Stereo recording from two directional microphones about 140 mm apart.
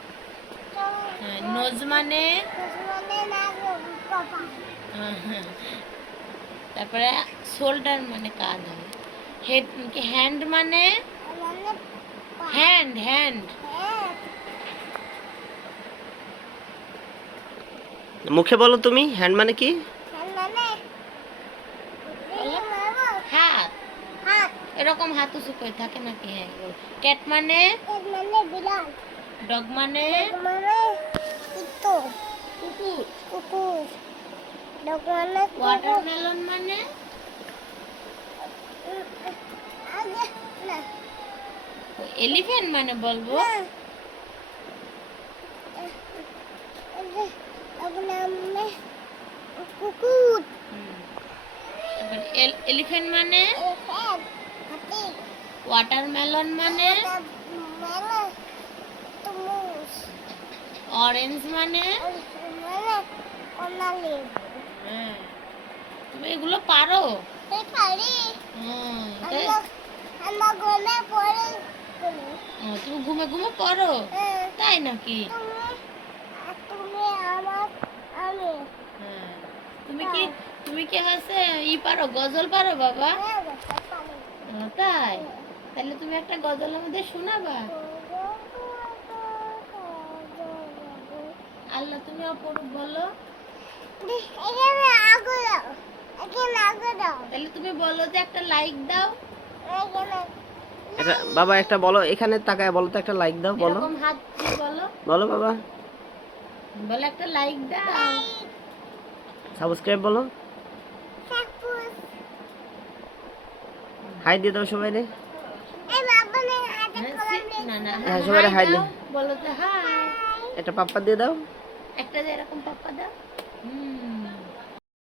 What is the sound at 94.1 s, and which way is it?
Speech, 10° left (ahead or behind).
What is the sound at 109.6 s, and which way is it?
Speech, 15° left (ahead or behind).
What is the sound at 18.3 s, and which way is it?
Speech, 5° left (ahead or behind).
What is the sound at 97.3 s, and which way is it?
A woman's voice, 65° left (ahead or behind).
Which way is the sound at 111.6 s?
20° left (ahead or behind).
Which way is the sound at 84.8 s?
70° left (ahead or behind).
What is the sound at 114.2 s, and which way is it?
Speech, 15° left (ahead or behind).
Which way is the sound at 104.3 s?
15° left (ahead or behind).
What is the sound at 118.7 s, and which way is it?
Speech, 90° left.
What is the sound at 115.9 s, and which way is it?
Children playing, 15° left (ahead or behind).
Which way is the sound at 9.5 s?
55° left (ahead or behind).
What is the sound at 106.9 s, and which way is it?
Speech, 90° left.